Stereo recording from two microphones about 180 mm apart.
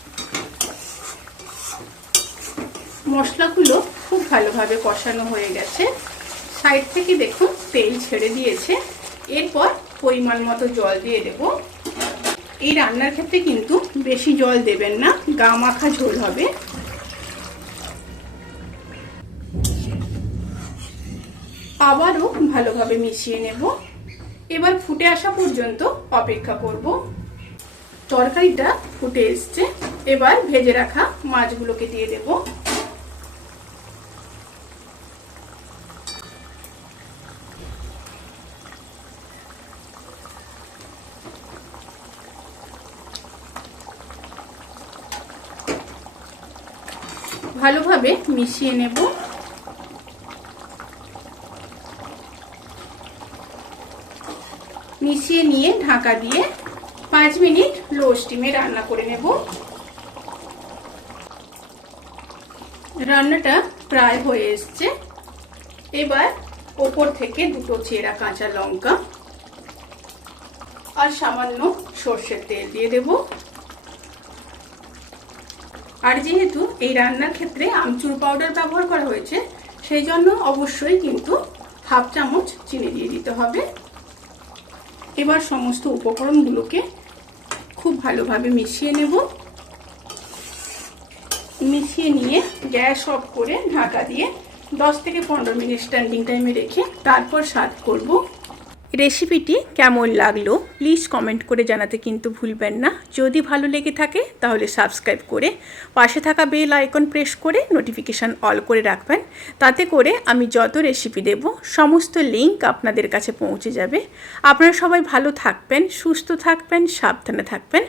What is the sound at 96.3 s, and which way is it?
A woman's voice, 65° left (ahead or behind).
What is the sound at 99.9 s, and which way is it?
A woman's voice, 5° right (ahead or behind).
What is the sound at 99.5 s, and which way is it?
A woman's voice, 5° left (ahead or behind).